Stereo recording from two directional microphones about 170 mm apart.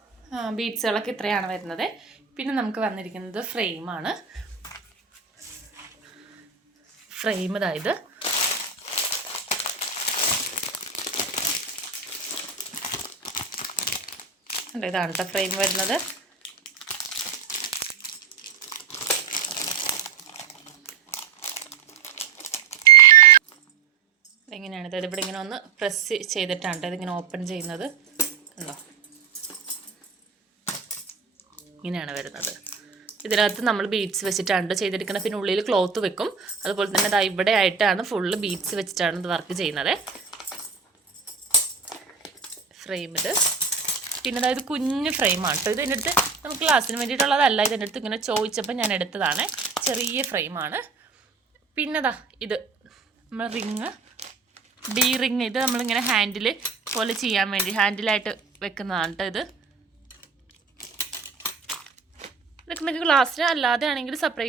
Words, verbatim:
ബീഡ്സുകളൊക്കെ ഇത്രയാണ് വരുന്നത്. പിന്നെ നമുക്ക് വന്നിരിക്കുന്നത് ഫ്രെയിമാണ്. ഫ്രെയിം ഇതായത് ഇതാണ് കേട്ടോ ഫ്രെയിം വരുന്നത്. എങ്ങനെയാണ് ഇത് ഇവിടെ ഇങ്ങനെ ഒന്ന് പ്രസ് ചെയ്തിട്ടാണ് ഇതിങ്ങനെ ഓപ്പൺ ചെയ്യുന്നത്. കണ്ടോ, ഇങ്ങനെയാണ് വരുന്നത്. ഇതിനകത്ത് നമ്മൾ ബീഡ്സ് വെച്ചിട്ടാണ് ചെയ്തെടുക്കുന്നത്. പിന്നെ ഉള്ളിൽ ക്ലോത്ത് വെക്കും. അതുപോലെ തന്നെ ഇതാ ഇവിടെ ആയിട്ടാണ് ഫുള്ള് ബീഡ്സ് വെച്ചിട്ടാണ് ഇത് വർക്ക് ചെയ്യുന്നത്. ഫ്രെയിം ഇത് പിന്നെ അതായത് കുഞ്ഞ് ഫ്രെയിമാണ് കേട്ടോ. ഇത് എൻ്റെ അടുത്ത് നമുക്ക് ക്ലാസ്സിന് വേണ്ടിയിട്ടുള്ളതല്ല. ഇത് എൻ്റെ അടുത്ത് ഇങ്ങനെ ചോദിച്ചപ്പോൾ ഞാൻ എടുത്തതാണ്. ചെറിയ ഫ്രെയിമാണ്. പിന്നെതാ ഇത് നമ്മൾ റിങ്, ഡി റിങ്. ഇത് നമ്മളിങ്ങനെ ഹാൻഡിൽ പോലെ ചെയ്യാൻ വേണ്ടി ഹാൻഡിലായിട്ട് വെക്കുന്നതാണ് കേട്ടോ. ഇത് ഇതൊക്കെ നിങ്ങൾക്ക് ക്ലാസ്സിന് അല്ലാതെ ആണെങ്കിൽ സെപ്പറേറ്റ്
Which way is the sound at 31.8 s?
5° right (ahead or behind).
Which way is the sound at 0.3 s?
5° right (ahead or behind).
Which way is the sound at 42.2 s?
Centre (ahead or behind).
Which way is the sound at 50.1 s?
10° right (ahead or behind).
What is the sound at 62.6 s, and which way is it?
Speech, 5° left (ahead or behind).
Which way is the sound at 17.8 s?
60° left (ahead or behind).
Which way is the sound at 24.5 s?
Centre (ahead or behind).